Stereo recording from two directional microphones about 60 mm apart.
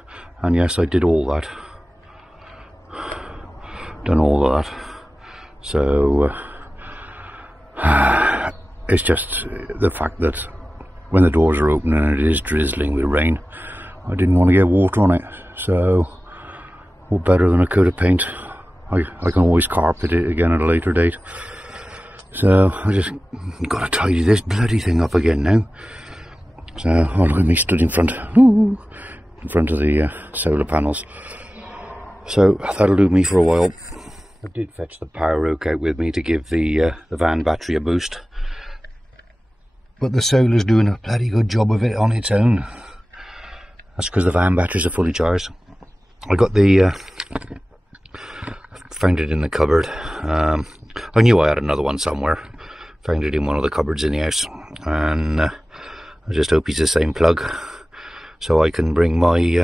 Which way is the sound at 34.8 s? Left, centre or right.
Right.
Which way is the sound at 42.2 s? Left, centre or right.
Centre.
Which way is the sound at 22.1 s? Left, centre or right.
Right.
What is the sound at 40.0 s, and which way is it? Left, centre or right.
Speech, centre.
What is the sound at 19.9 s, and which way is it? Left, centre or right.
Speech, right.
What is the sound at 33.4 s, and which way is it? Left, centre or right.
Speech, centre.